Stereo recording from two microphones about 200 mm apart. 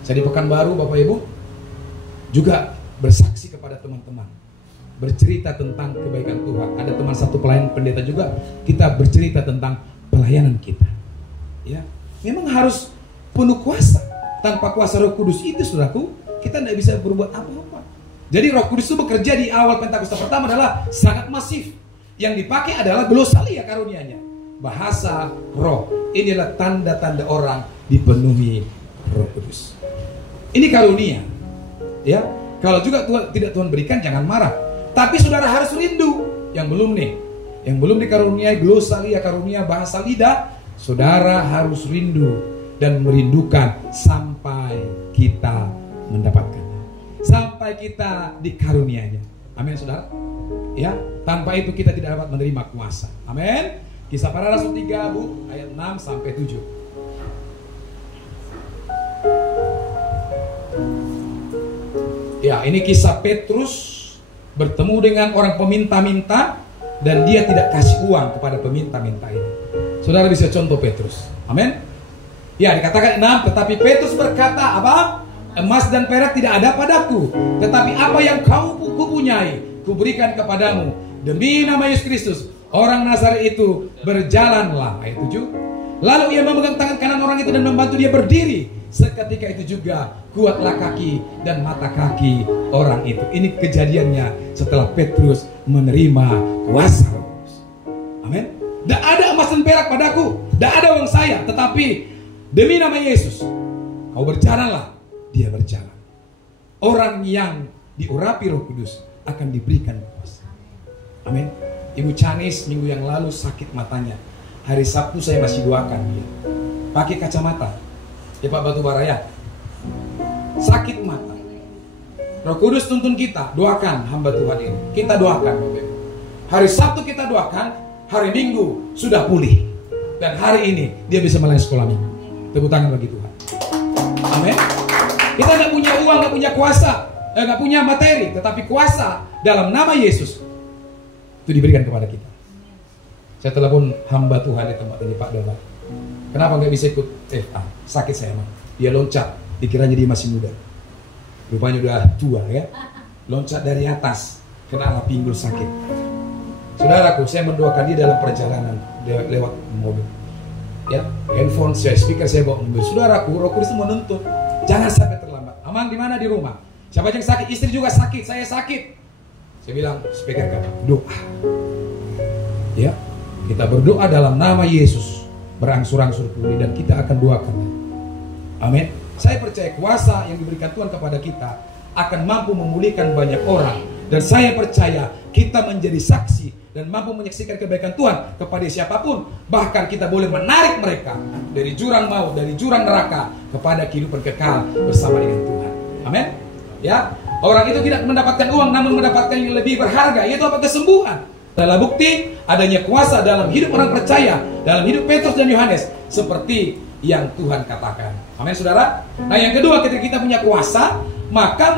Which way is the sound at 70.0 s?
35° left (ahead or behind).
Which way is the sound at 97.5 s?
35° left (ahead or behind).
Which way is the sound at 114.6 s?
35° left (ahead or behind).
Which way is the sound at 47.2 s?
35° left (ahead or behind).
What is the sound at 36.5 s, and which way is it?
Speech, 35° left (ahead or behind).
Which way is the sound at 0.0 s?
35° left (ahead or behind).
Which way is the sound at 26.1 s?
35° left (ahead or behind).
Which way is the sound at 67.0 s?
35° left (ahead or behind).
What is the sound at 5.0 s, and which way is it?
Speech, 35° left (ahead or behind).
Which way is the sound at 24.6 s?
35° left (ahead or behind).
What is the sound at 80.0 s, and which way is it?
A man's voice, 35° left (ahead or behind).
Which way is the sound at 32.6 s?
35° left (ahead or behind).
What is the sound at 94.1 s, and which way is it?
Music, 35° left (ahead or behind).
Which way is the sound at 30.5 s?
35° left (ahead or behind).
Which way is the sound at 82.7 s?
35° left (ahead or behind).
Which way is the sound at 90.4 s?
35° left (ahead or behind).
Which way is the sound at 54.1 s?
35° left (ahead or behind).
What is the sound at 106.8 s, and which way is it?
Speech, 35° left (ahead or behind).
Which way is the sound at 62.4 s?
35° left (ahead or behind).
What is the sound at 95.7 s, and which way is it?
Speech, 40° left (ahead or behind).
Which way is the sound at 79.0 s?
35° left (ahead or behind).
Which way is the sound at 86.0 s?
35° left (ahead or behind).